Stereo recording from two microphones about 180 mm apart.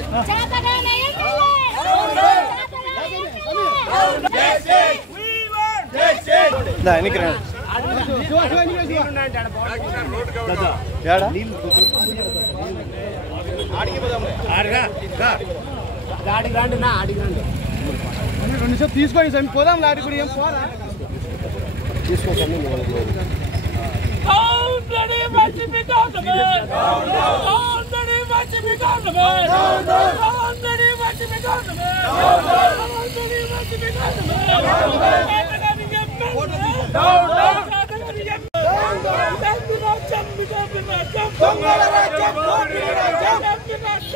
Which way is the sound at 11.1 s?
Centre (ahead or behind).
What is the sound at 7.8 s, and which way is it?
Speech, 50° left (ahead or behind).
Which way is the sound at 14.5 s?
55° right (ahead or behind).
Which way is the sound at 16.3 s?
30° left (ahead or behind).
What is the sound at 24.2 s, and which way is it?
Vehicle, 30° right (ahead or behind).